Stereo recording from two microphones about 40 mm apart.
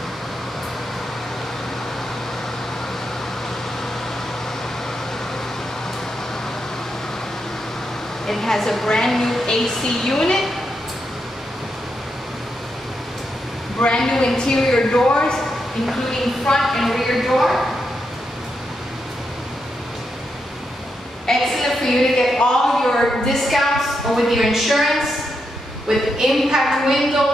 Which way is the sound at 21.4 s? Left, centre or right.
Centre.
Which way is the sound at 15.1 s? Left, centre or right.
Left.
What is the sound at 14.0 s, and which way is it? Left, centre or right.
A woman's voice, centre.